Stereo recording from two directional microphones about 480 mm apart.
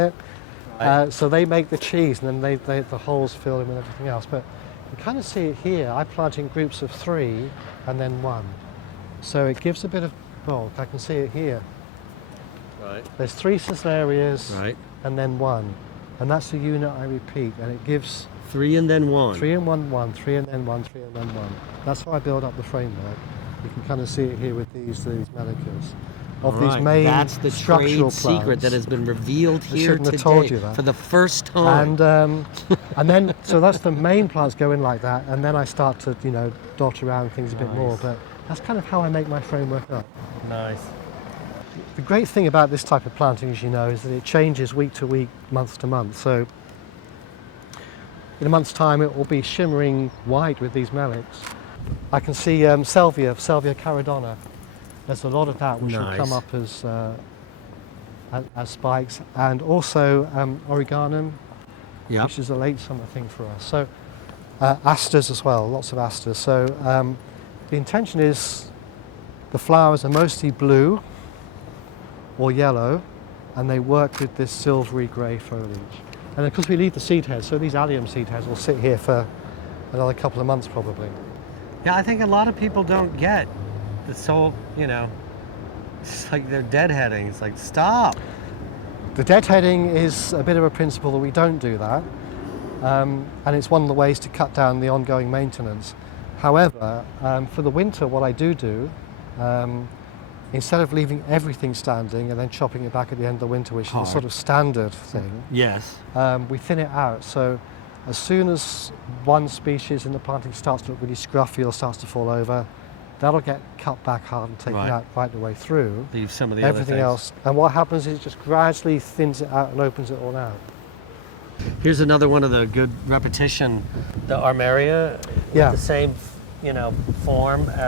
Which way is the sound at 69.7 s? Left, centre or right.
Left.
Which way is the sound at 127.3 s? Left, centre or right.
Right.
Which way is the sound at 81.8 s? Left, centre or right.
Right.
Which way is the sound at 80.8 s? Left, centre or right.
Left.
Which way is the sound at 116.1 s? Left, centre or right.
Right.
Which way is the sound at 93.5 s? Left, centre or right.
Left.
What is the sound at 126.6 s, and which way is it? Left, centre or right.
Speech, right.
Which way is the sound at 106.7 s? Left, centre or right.
Left.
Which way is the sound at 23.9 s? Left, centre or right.
Centre.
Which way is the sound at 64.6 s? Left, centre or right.
Left.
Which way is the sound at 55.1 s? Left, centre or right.
Left.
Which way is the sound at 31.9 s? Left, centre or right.
Left.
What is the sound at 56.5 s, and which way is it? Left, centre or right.
Speech, left.